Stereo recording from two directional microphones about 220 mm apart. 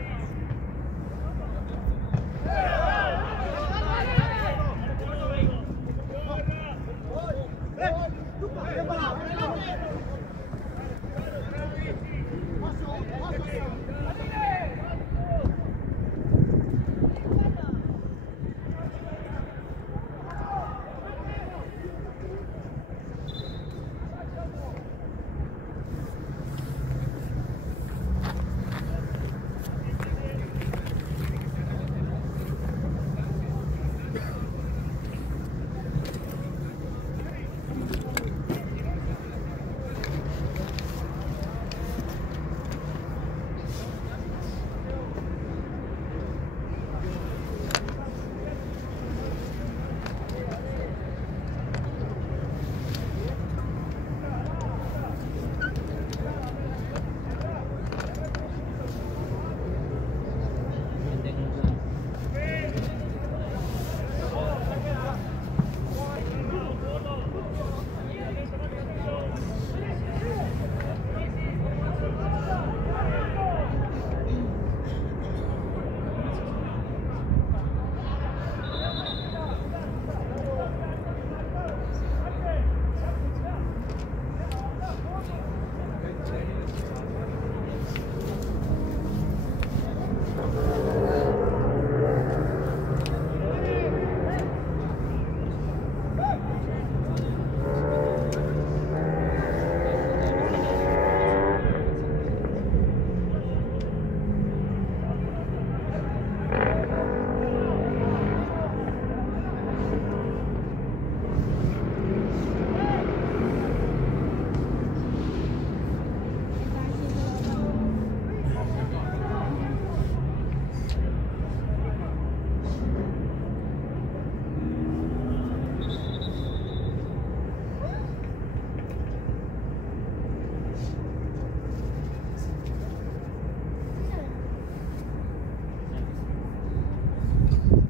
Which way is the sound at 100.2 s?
40° right (ahead or behind).